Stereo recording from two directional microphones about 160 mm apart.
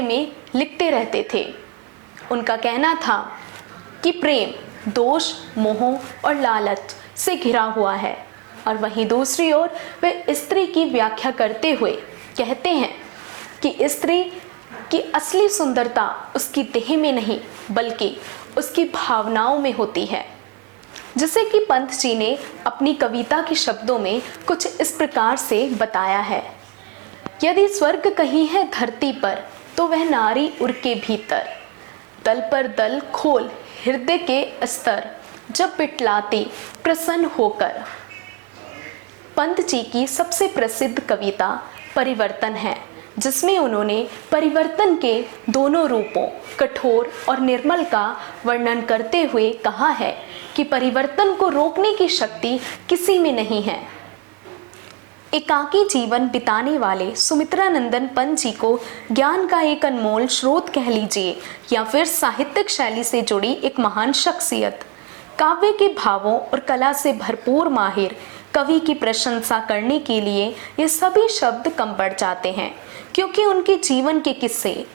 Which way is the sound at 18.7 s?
10° right (ahead or behind).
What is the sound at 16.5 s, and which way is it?
A woman's voice, 10° right (ahead or behind).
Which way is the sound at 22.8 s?
10° right (ahead or behind).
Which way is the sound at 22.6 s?
20° right (ahead or behind).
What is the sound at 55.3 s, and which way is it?
Speech, 10° right (ahead or behind).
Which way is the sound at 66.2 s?
25° right (ahead or behind).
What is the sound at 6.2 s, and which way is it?
A woman's voice, 15° right (ahead or behind).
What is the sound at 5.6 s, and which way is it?
A woman's voice, 30° right (ahead or behind).